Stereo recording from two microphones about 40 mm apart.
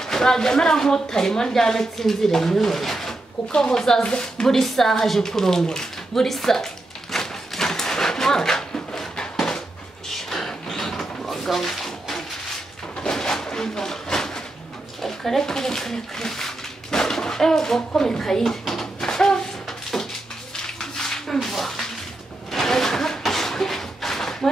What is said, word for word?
Urajyamera nk'utarimo ndyame nsinzire nijoro kuko aho zaza buri saha aje kurongora buri saha Magam kare kare kare kare eh goko mikayire eh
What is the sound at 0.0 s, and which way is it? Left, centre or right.
A woman's voice, centre.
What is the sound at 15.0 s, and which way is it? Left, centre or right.
Speech, centre.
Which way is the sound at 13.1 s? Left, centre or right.
Centre.